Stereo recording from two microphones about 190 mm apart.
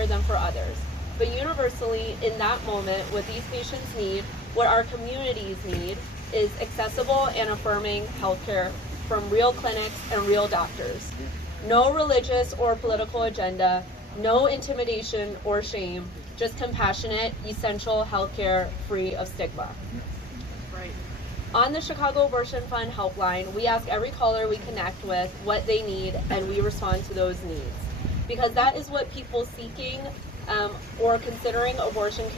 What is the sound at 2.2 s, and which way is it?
Speech, 30° left (ahead or behind).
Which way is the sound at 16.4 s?
30° left (ahead or behind).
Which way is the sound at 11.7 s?
25° left (ahead or behind).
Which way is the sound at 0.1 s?
30° left (ahead or behind).